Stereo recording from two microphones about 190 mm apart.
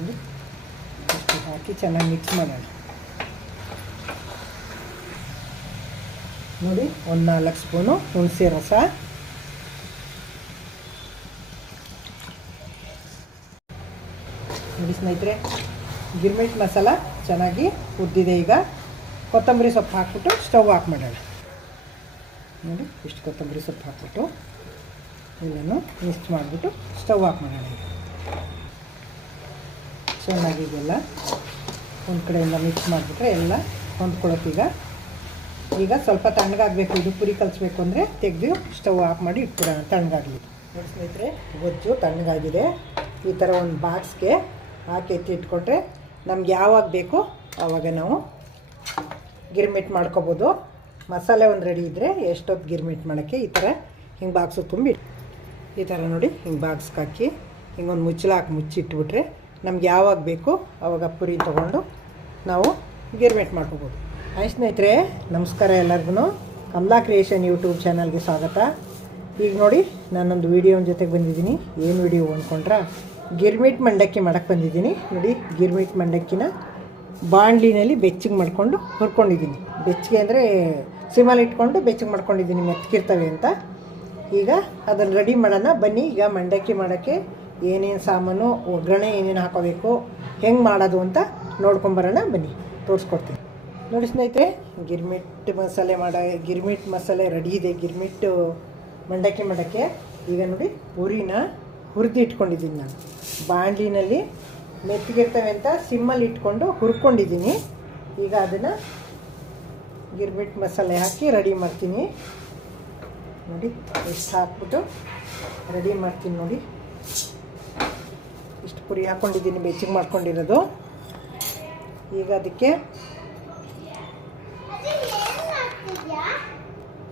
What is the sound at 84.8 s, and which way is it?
A woman's voice, 25° right (ahead or behind).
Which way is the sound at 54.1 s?
35° right (ahead or behind).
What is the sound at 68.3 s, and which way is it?
Speech, 25° right (ahead or behind).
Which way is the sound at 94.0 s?
30° right (ahead or behind).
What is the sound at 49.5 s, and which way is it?
A woman's voice, 25° right (ahead or behind).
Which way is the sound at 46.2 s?
35° right (ahead or behind).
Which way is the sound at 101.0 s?
25° right (ahead or behind).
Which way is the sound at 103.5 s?
30° right (ahead or behind).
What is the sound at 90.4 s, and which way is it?
Speech, 15° right (ahead or behind).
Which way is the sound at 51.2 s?
25° right (ahead or behind).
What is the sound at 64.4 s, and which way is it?
Speech, 30° right (ahead or behind).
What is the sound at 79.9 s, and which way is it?
Speech, 25° right (ahead or behind).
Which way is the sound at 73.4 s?
25° right (ahead or behind).